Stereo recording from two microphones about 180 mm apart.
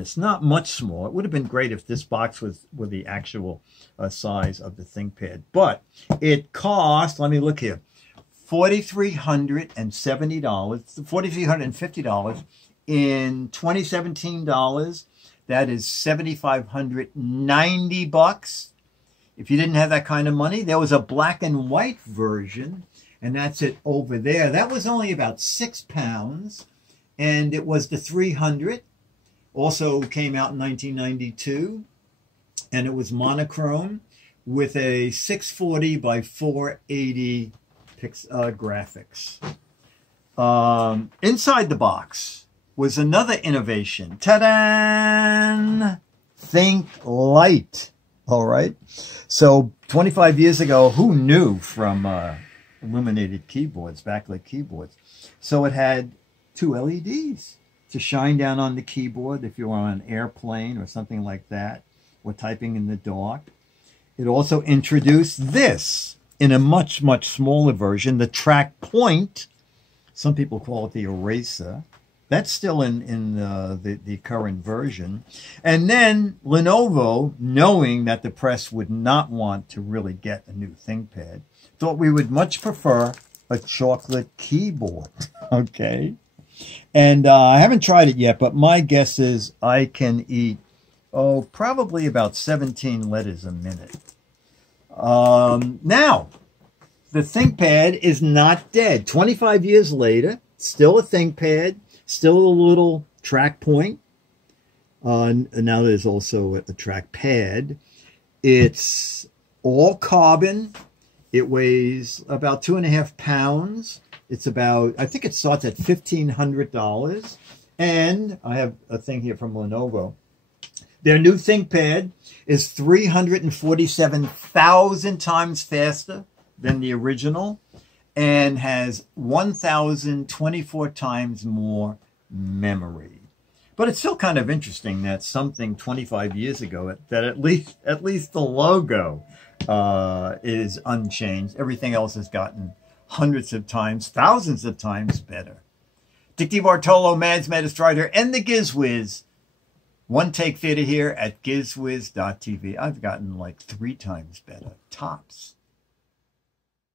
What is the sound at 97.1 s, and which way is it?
Speech, 15° right (ahead or behind).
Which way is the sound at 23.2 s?
55° right (ahead or behind).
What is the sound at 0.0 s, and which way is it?
Speech, 5° left (ahead or behind).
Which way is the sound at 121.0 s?
55° right (ahead or behind).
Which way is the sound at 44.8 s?
10° right (ahead or behind).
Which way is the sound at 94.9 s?
5° left (ahead or behind).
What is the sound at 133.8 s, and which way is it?
Speech, 5° left (ahead or behind).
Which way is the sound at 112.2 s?
55° right (ahead or behind).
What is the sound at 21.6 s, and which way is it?
Speech, 50° right (ahead or behind).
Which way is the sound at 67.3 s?
5° right (ahead or behind).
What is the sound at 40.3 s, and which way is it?
Speech, 5° right (ahead or behind).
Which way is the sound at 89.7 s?
10° right (ahead or behind).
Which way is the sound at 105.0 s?
50° right (ahead or behind).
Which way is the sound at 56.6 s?
15° right (ahead or behind).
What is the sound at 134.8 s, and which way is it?
Speech, centre (ahead or behind).